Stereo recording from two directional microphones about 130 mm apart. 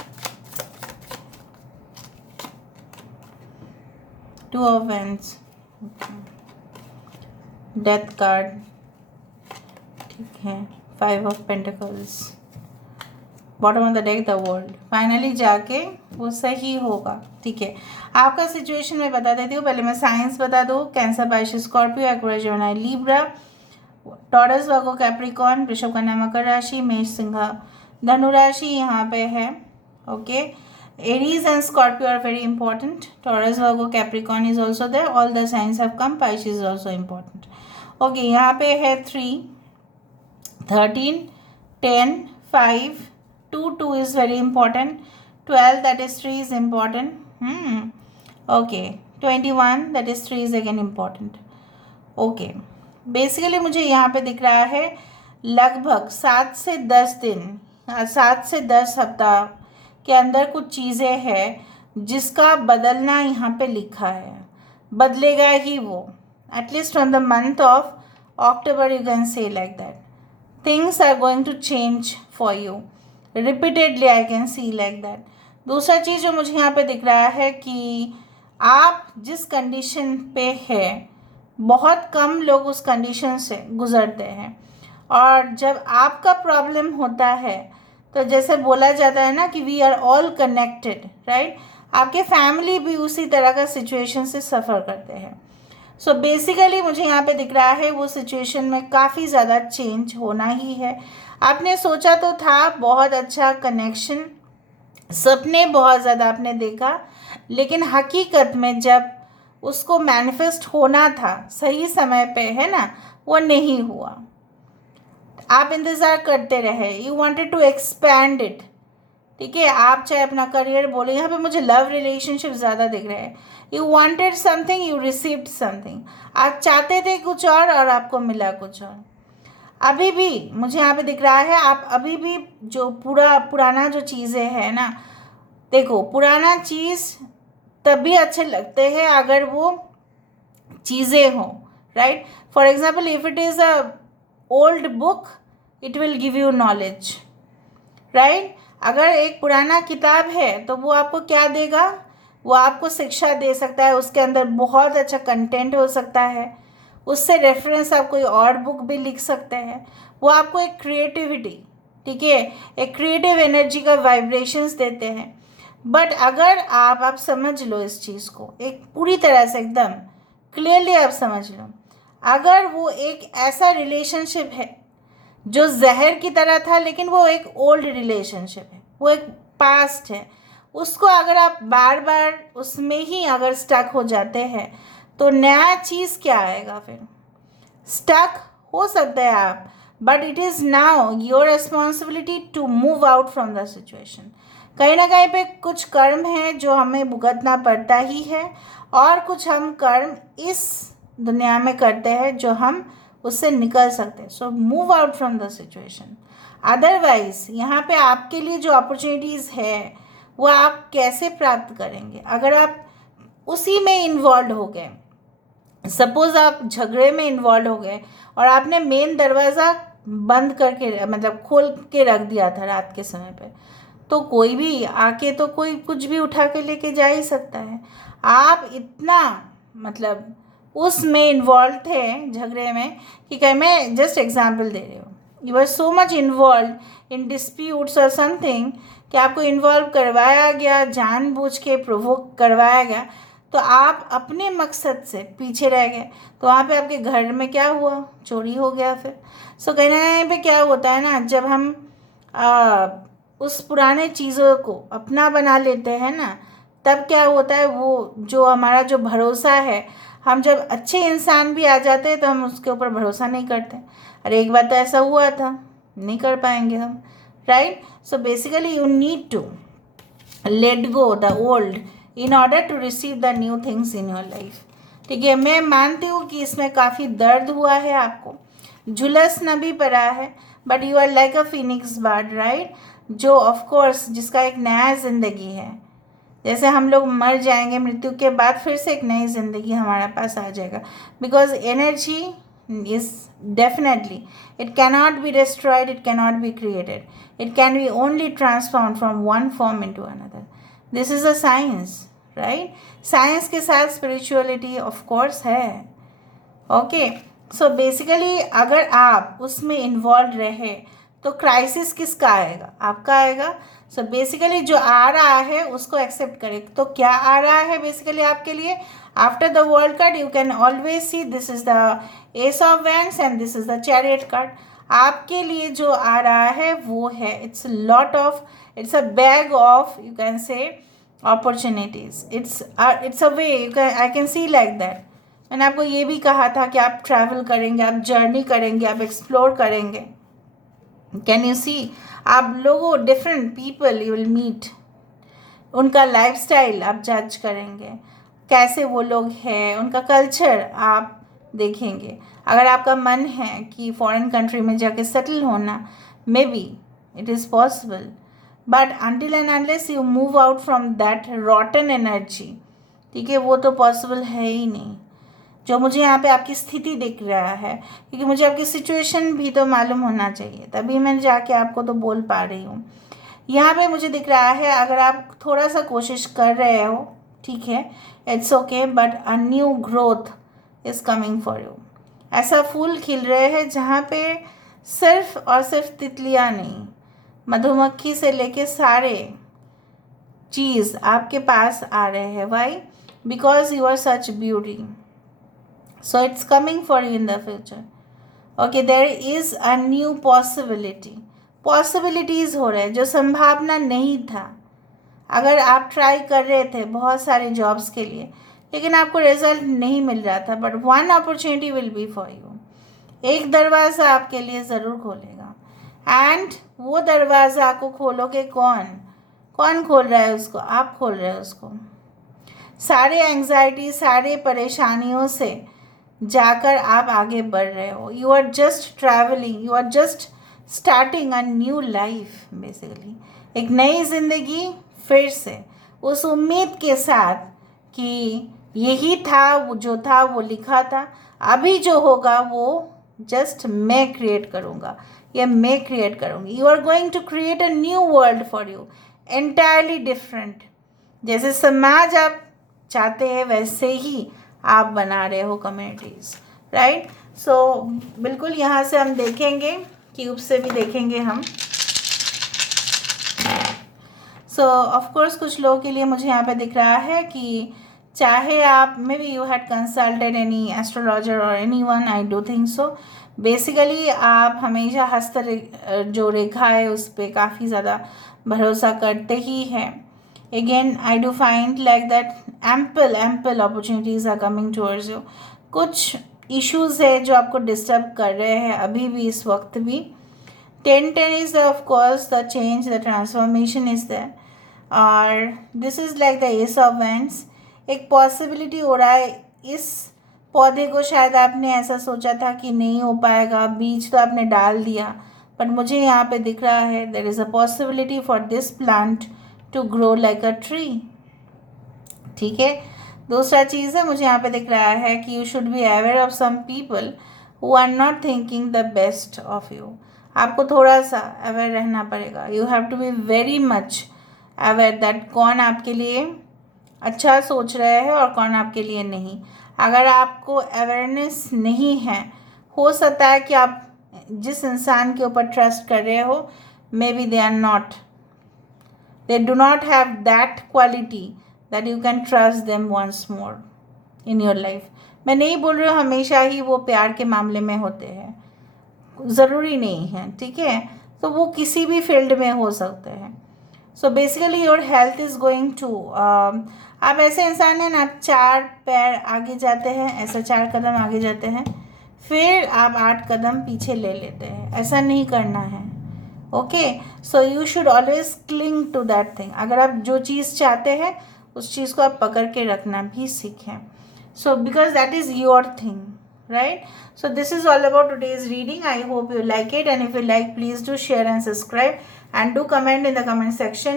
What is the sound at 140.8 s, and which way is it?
A woman's voice, 45° right (ahead or behind).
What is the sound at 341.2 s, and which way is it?
A woman's voice, 30° right (ahead or behind).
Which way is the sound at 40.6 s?
45° right (ahead or behind).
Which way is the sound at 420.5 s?
35° right (ahead or behind).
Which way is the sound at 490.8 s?
40° right (ahead or behind).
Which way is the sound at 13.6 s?
45° right (ahead or behind).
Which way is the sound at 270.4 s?
40° right (ahead or behind).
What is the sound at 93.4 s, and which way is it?
A woman's voice, 40° right (ahead or behind).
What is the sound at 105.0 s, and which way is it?
A woman's voice, 50° right (ahead or behind).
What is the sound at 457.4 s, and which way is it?
A woman's voice, 15° right (ahead or behind).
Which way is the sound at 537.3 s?
35° right (ahead or behind).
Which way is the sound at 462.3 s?
5° right (ahead or behind).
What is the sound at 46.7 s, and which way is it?
Speech, 35° right (ahead or behind).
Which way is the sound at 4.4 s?
45° right (ahead or behind).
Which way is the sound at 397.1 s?
35° right (ahead or behind).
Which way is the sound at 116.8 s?
40° right (ahead or behind).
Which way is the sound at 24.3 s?
40° right (ahead or behind).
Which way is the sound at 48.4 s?
50° right (ahead or behind).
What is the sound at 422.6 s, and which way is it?
A woman's voice, 35° right (ahead or behind).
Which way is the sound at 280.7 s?
35° right (ahead or behind).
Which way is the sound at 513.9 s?
45° right (ahead or behind).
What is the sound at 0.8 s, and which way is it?
Typewriter, 5° right (ahead or behind).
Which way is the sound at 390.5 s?
35° right (ahead or behind).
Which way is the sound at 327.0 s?
35° right (ahead or behind).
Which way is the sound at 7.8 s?
40° right (ahead or behind).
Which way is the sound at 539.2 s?
30° right (ahead or behind).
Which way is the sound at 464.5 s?
40° right (ahead or behind).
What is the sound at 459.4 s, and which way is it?
A woman's voice, 15° right (ahead or behind).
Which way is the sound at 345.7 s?
40° right (ahead or behind).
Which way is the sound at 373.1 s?
35° right (ahead or behind).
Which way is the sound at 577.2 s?
25° right (ahead or behind).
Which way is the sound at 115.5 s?
35° right (ahead or behind).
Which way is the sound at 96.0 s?
45° right (ahead or behind).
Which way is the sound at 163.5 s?
35° right (ahead or behind).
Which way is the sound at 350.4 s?
35° right (ahead or behind).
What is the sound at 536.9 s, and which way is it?
A woman's voice, 30° right (ahead or behind).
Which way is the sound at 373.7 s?
35° right (ahead or behind).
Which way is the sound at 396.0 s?
40° right (ahead or behind).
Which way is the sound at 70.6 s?
35° right (ahead or behind).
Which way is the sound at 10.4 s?
40° right (ahead or behind).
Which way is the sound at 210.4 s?
40° right (ahead or behind).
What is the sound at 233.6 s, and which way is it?
A woman's voice, 35° right (ahead or behind).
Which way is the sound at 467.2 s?
40° right (ahead or behind).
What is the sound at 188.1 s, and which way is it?
A woman's voice, 40° right (ahead or behind).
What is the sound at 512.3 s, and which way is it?
A woman's voice, 40° right (ahead or behind).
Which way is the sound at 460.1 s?
Centre (ahead or behind).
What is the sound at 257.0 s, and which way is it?
Speech, 40° right (ahead or behind).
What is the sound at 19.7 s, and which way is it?
A woman's voice, 25° right (ahead or behind).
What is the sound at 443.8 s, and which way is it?
A woman's voice, 30° right (ahead or behind).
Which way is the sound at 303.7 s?
40° right (ahead or behind).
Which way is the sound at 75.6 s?
50° right (ahead or behind).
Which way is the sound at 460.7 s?
15° right (ahead or behind).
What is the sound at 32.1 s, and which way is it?
A woman's voice, 35° right (ahead or behind).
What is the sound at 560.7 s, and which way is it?
A woman's voice, 45° right (ahead or behind).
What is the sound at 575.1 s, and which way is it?
A woman's voice, 45° right (ahead or behind).